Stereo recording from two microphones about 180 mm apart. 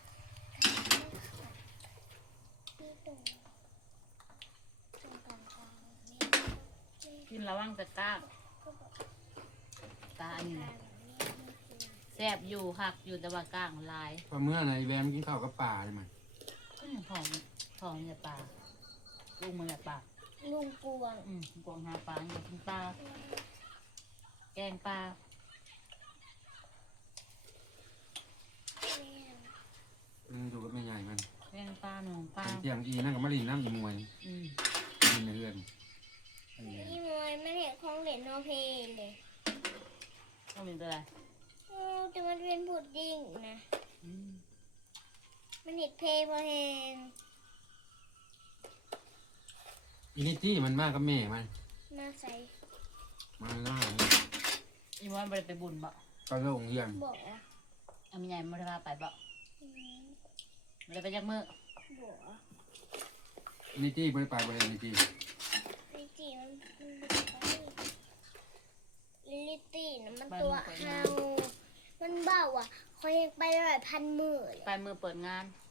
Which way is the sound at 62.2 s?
40° right (ahead or behind).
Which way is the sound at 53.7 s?
Centre (ahead or behind).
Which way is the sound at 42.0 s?
50° right (ahead or behind).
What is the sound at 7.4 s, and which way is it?
Speech, 10° left (ahead or behind).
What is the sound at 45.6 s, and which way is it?
Child singing, 50° right (ahead or behind).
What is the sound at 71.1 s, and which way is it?
Speech, 30° right (ahead or behind).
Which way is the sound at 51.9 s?
55° right (ahead or behind).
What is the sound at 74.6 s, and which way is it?
Speech, 5° left (ahead or behind).